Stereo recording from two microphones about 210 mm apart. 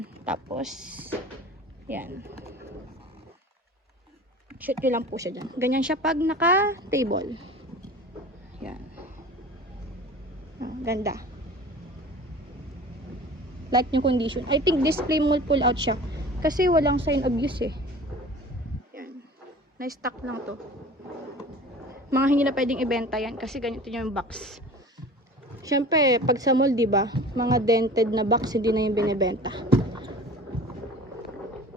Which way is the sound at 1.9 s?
10° right (ahead or behind).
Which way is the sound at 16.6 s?
45° right (ahead or behind).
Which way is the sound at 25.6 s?
15° right (ahead or behind).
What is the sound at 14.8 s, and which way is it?
A woman's voice, 50° right (ahead or behind).